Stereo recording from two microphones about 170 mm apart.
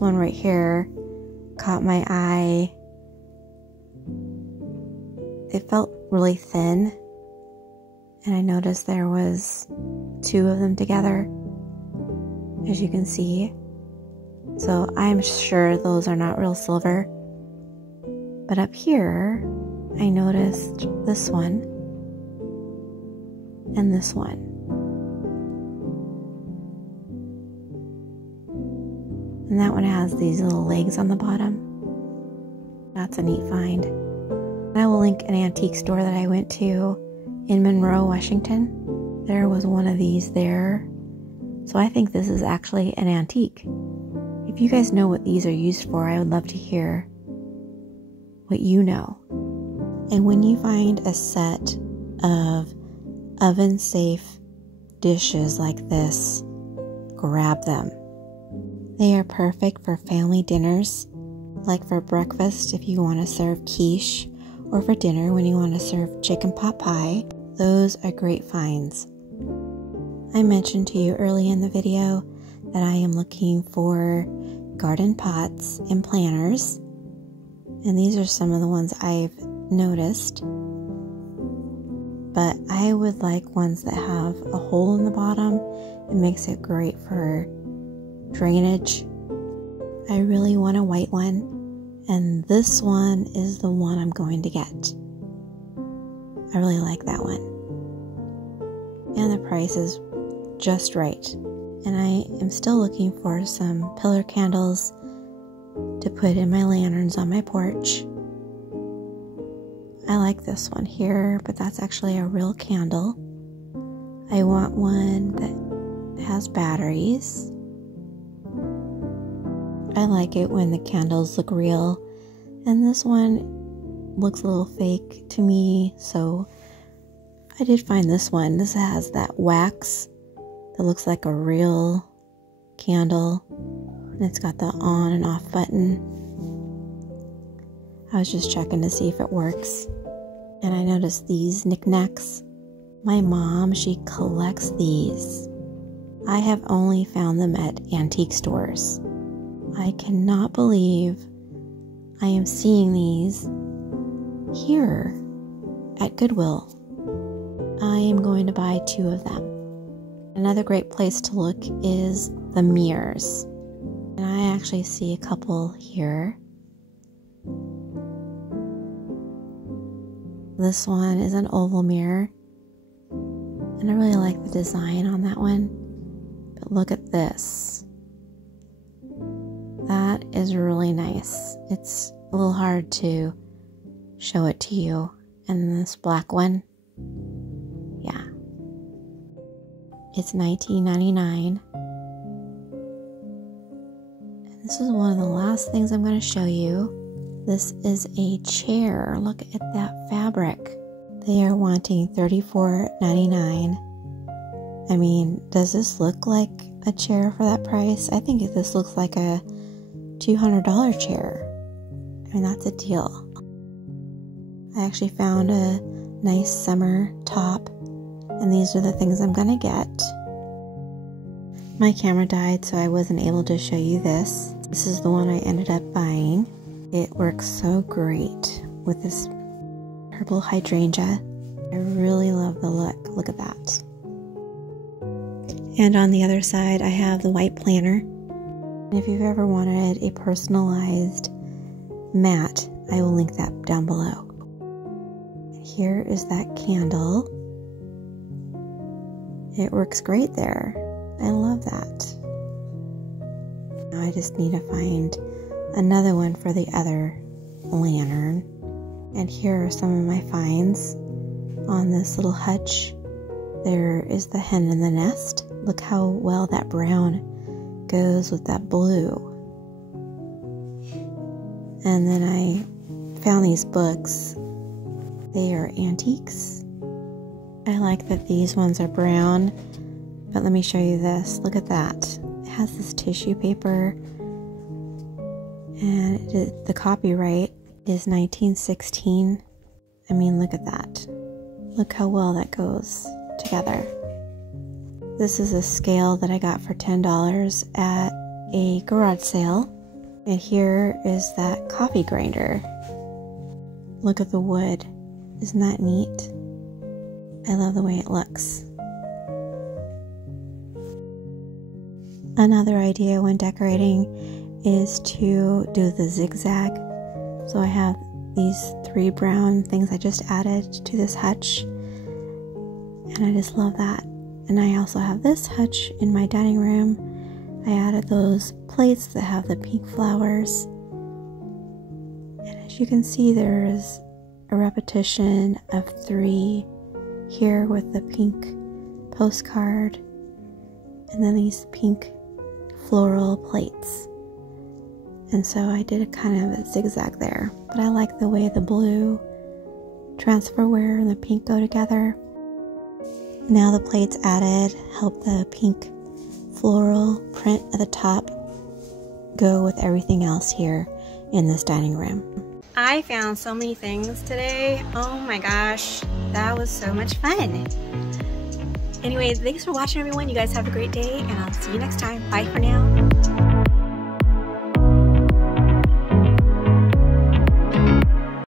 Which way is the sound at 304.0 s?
30° right (ahead or behind).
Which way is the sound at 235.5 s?
40° right (ahead or behind).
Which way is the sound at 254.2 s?
25° right (ahead or behind).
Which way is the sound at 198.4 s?
20° right (ahead or behind).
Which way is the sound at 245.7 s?
25° right (ahead or behind).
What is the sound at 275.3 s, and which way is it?
Speech, 20° right (ahead or behind).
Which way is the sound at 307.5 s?
35° right (ahead or behind).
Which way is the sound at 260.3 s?
25° right (ahead or behind).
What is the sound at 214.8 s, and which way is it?
Speech, 25° right (ahead or behind).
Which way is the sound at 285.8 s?
40° right (ahead or behind).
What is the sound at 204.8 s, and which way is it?
Speech, 35° right (ahead or behind).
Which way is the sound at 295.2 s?
30° right (ahead or behind).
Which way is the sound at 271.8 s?
25° right (ahead or behind).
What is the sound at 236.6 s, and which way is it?
Speech, 45° right (ahead or behind).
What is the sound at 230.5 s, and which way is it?
Speech, 30° right (ahead or behind).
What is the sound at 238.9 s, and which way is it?
A woman's voice, 25° right (ahead or behind).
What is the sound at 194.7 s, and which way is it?
Speech, 25° right (ahead or behind).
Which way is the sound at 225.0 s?
35° right (ahead or behind).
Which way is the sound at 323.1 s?
35° right (ahead or behind).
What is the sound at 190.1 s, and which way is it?
Speech, 30° right (ahead or behind).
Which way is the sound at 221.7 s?
35° right (ahead or behind).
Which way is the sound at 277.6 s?
40° right (ahead or behind).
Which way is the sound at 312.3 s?
40° right (ahead or behind).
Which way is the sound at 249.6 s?
25° right (ahead or behind).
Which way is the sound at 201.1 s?
35° right (ahead or behind).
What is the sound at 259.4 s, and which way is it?
A woman's voice, 25° right (ahead or behind).